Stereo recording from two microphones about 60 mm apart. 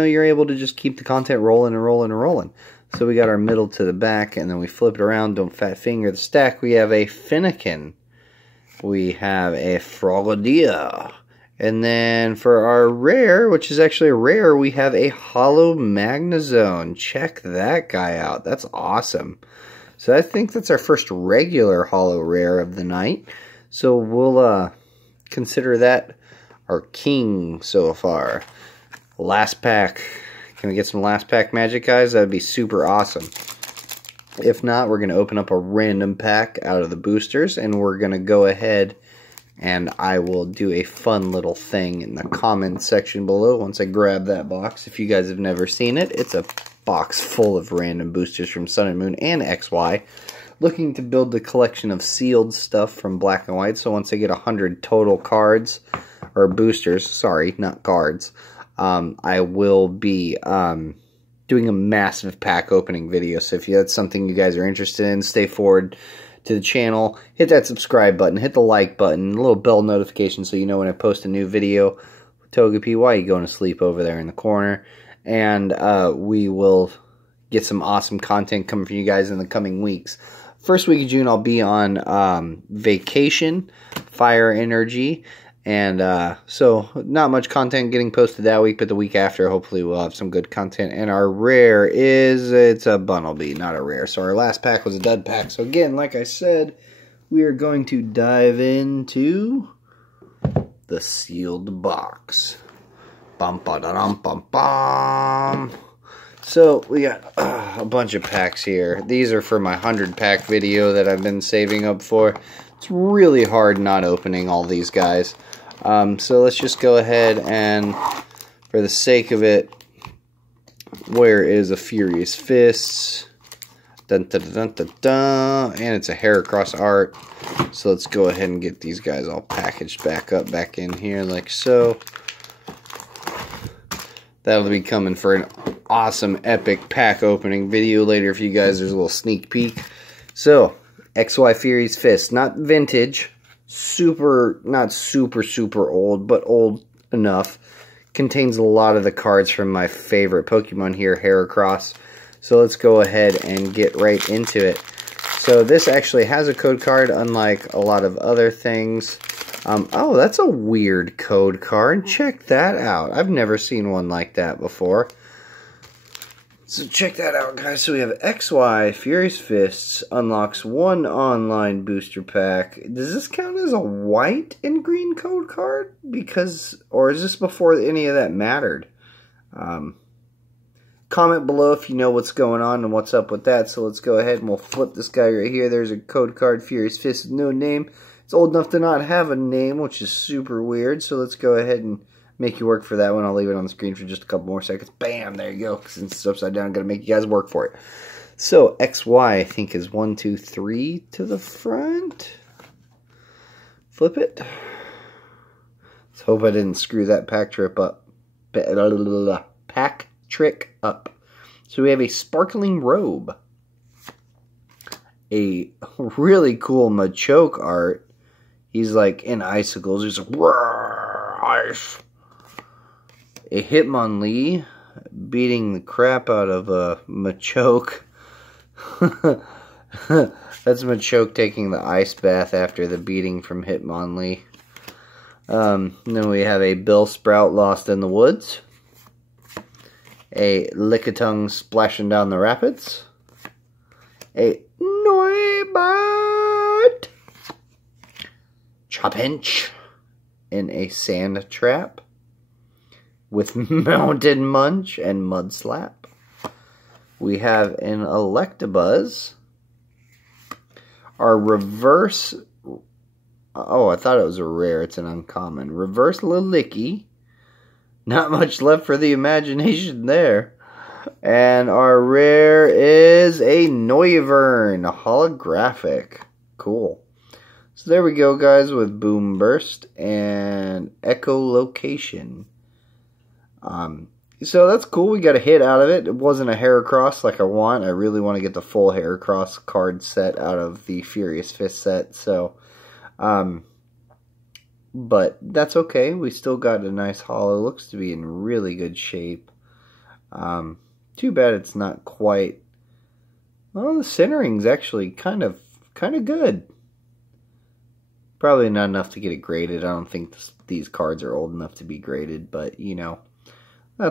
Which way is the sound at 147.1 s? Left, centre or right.
Left.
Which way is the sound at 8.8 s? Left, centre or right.
Centre.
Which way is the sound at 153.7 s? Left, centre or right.
Left.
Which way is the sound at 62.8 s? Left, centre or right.
Left.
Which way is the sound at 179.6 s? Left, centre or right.
Left.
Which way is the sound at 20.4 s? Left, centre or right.
Left.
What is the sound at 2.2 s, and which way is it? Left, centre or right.
Speech, left.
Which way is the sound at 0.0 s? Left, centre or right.
Left.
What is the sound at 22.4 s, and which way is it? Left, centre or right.
Speech, left.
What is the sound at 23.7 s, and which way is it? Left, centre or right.
Speech, left.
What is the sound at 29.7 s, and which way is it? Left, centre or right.
Speech, left.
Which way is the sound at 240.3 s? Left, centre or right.
Left.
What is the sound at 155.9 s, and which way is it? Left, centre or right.
Speech, left.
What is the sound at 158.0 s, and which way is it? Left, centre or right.
Speech, left.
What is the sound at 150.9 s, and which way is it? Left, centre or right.
Speech, left.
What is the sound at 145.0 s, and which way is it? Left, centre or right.
Speech, left.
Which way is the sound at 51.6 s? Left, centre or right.
Left.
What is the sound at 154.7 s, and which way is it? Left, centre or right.
Crumpling, right.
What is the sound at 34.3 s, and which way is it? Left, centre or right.
Speech, left.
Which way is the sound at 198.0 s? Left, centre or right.
Left.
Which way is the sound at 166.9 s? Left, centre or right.
Left.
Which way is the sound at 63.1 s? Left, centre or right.
Left.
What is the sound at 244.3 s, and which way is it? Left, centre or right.
Child singing, left.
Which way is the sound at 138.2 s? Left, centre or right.
Left.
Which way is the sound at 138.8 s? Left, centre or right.
Left.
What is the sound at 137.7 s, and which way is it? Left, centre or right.
Speech, left.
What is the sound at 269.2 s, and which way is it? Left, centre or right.
Speech, centre.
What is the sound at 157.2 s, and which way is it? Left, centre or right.
Speech, left.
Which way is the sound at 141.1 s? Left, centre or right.
Left.